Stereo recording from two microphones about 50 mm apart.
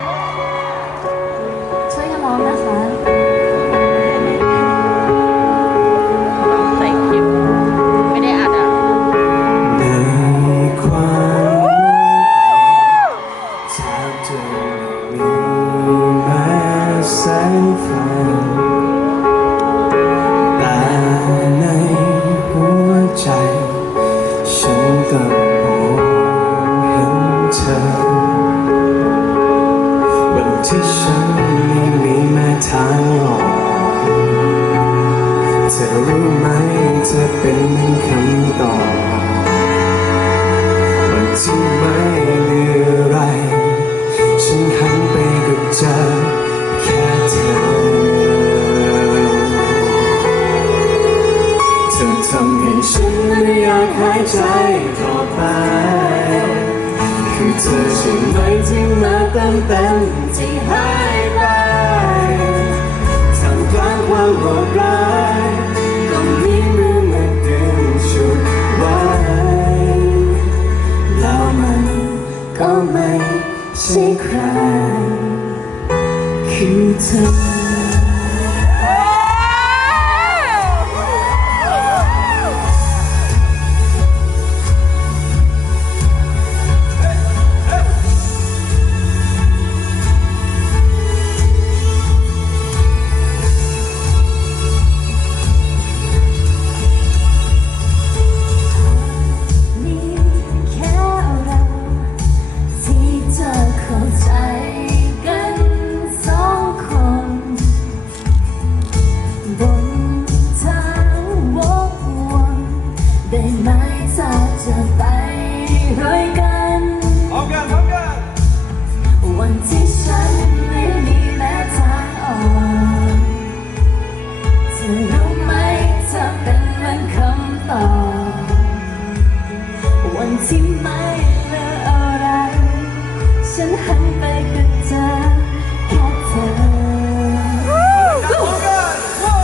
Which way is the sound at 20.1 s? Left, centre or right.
Left.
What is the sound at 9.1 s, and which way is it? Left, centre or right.
Music, left.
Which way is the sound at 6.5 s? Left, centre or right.
Centre.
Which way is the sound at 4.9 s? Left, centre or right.
Centre.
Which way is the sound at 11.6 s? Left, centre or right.
Centre.